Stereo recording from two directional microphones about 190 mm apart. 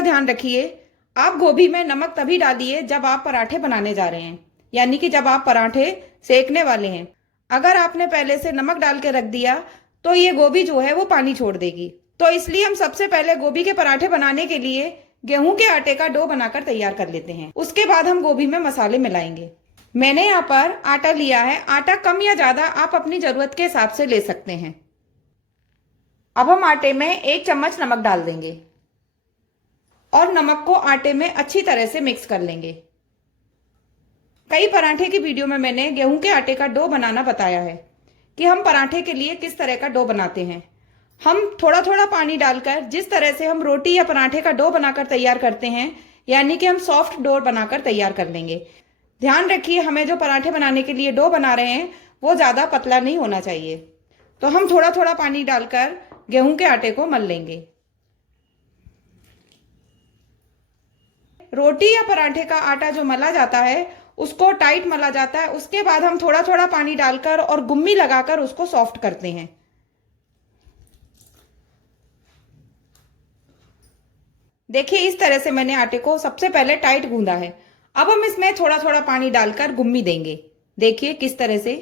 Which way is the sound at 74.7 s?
40° left (ahead or behind).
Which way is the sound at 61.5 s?
50° left (ahead or behind).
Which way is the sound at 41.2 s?
45° left (ahead or behind).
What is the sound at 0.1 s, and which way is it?
A woman's voice, 40° left (ahead or behind).